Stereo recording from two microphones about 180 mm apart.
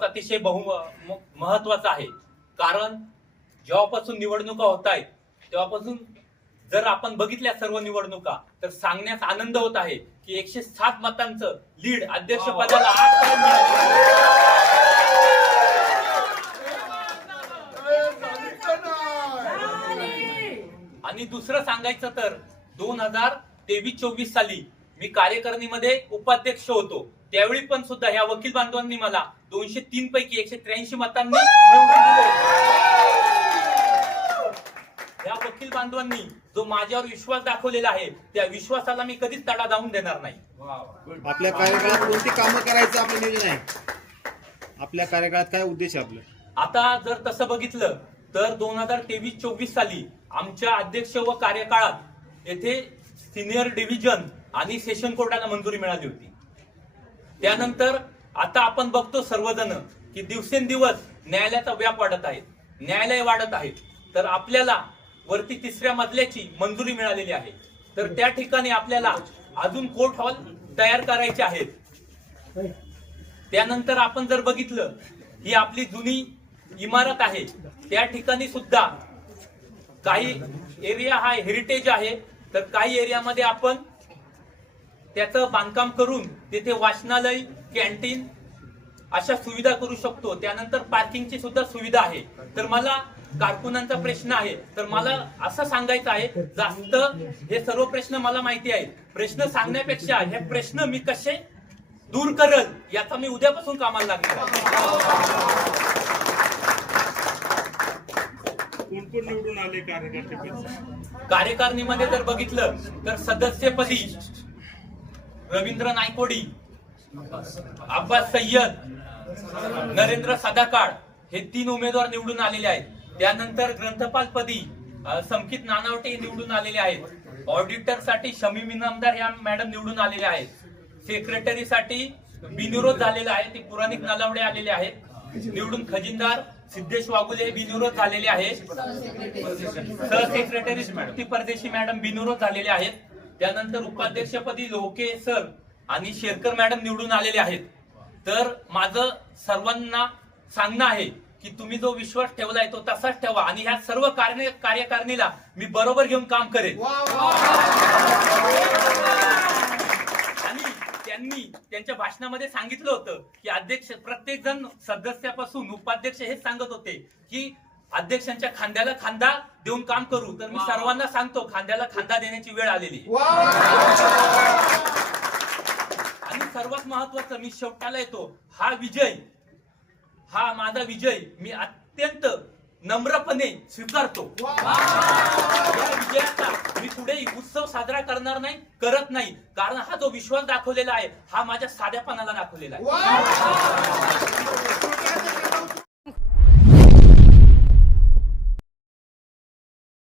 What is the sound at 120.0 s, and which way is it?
A man's voice, 5° right (ahead or behind).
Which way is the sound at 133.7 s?
5° right (ahead or behind).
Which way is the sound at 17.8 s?
10° right (ahead or behind).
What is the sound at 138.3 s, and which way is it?
Speech, 5° right (ahead or behind).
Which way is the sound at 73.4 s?
5° right (ahead or behind).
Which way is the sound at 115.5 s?
Centre (ahead or behind).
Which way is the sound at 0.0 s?
5° right (ahead or behind).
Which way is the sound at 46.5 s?
5° right (ahead or behind).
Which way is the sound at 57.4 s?
Centre (ahead or behind).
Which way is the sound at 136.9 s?
20° left (ahead or behind).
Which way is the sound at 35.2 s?
Centre (ahead or behind).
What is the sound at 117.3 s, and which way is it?
A man's voice, 10° right (ahead or behind).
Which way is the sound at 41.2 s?
50° right (ahead or behind).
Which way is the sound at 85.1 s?
5° right (ahead or behind).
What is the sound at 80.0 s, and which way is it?
A man's voice, centre (ahead or behind).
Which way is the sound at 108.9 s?
70° right (ahead or behind).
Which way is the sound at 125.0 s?
5° right (ahead or behind).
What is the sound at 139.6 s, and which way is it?
A man's voice, 5° right (ahead or behind).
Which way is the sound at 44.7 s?
50° right (ahead or behind).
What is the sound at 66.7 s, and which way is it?
A man's voice, 5° right (ahead or behind).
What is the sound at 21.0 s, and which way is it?
A man's voice, 5° right (ahead or behind).